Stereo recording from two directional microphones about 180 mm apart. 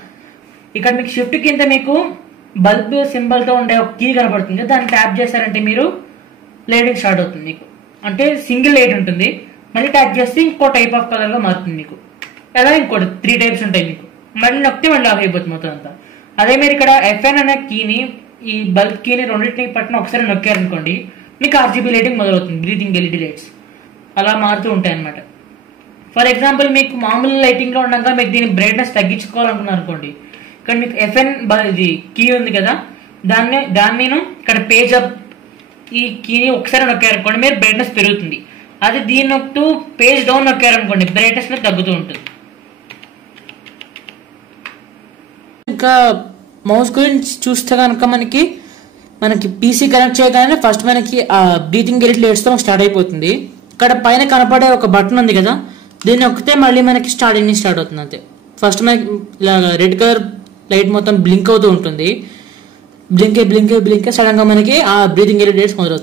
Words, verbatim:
ఇక్కడ మీకు షిఫ్ట్ కింద మీకు బల్బ్ సింబల్ తో ఉండే ఒక కీ కనబడుతుంది, దాన్ని ట్యాప్ చేశారంటే మీరు లైటింగ్ స్టార్ట్ అవుతుంది మీకు. అంటే సింగిల్ లైట్ ఉంటుంది, మళ్ళీ ట్యాప్ చేస్తే ఇంకో టైప్ ఆఫ్ కలర్ గా మారుతుంది మీకు. అలా ఇంకోటి త్రీ టైప్స్ ఉంటాయి మీకు. మళ్ళీ నొక్కితే మళ్ళీ ఆఫ్ అయిపోతుంది మొత్తం అంతా. అదే మీరు ఇక్కడ ఎఫ్ఎన్ అనే కీని ఈ బల్బ్ కీని రెండింటిని పట్టిన ఒకసారి నొక్కారనుకోండి మీకు ఆర్జీబీ లైటింగ్ మొదలవుతుంది, బ్రీతింగ్ ఎల్ఈడి లైట్స్ అలా మారుతూ ఉంటాయి అనమాట. ఫర్ ఎగ్జాంపుల్ మీకు మామూలు లైటింగ్ లో ఉండగా మీకు దీని బ్రైట్నెస్ తగ్గించుకోవాలనుకున్నారు అనుకోండి, ఇక్కడ మీకు ఎఫ్ఎన్ ఇది కీ ఉంది కదా, దాన్ని దాన్ని ఇక్కడ పేజ్ అప్ ఈ కీని ఒకసారి నొక్కారనుకోండి మీరు బ్రైట్నెస్ పెరుగుతుంది. అది దీన్ని నొక్కుతూ పేజ్ డౌన్ నొక్కారనుకోండి బ్రైట్నెస్ తగ్గుతూ ఉంటుంది. ఇంకా మౌస్ గురించి చూస్తే కనుక మనకి మనకి పీసీ కనెక్ట్ చేయగానే ఫస్ట్ మనకి బ్రీతింగ్ ఎల్ఈడి లైట్స్ తో స్టార్ట్ అయిపోతుంది. ఇక్కడ పైన కనపడే ఒక బటన్ ఉంది కదా, దీన్ని నొక్కితే మళ్ళీ మనకి స్టార్టింగ్ స్టార్ట్ అవుతుంది అంతే. ఫస్ట్ మనకి ఇలా రెడ్ కలర్ లైట్ మొత్తం బ్లింక్ అవుతూ ఉంటుంది, బ్లింకే బ్లింకే బ్లింకే సడన్ గా మనకి ఆ బ్రీతింగ్ ఎల్ఈడి లైట్స్ మొదలవుతుంది.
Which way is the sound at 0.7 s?
45° left (ahead or behind).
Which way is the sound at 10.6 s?
45° left (ahead or behind).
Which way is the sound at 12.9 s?
45° left (ahead or behind).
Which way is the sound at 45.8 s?
20° right (ahead or behind).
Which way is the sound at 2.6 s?
40° left (ahead or behind).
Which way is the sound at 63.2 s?
25° right (ahead or behind).